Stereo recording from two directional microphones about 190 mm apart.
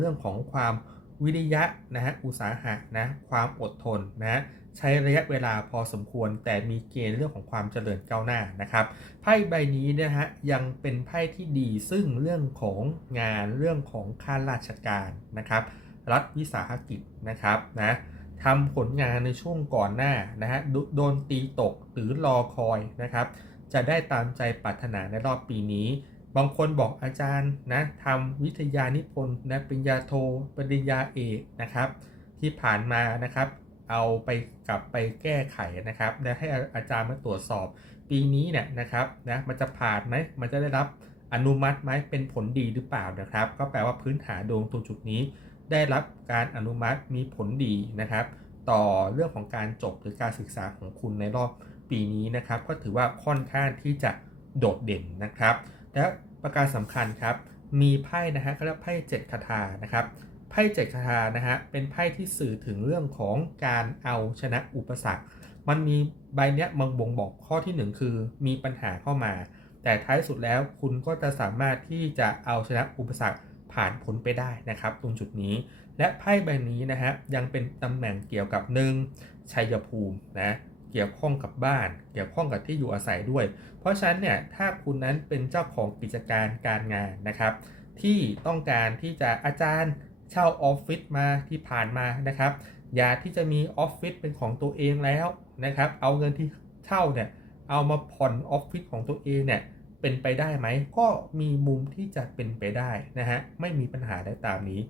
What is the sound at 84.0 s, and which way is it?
Speech, 5° right (ahead or behind).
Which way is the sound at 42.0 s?
5° right (ahead or behind).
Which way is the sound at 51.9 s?
5° right (ahead or behind).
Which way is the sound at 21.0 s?
5° right (ahead or behind).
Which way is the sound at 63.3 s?
5° right (ahead or behind).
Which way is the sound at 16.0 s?
5° right (ahead or behind).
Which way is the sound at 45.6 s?
5° right (ahead or behind).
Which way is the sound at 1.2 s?
5° right (ahead or behind).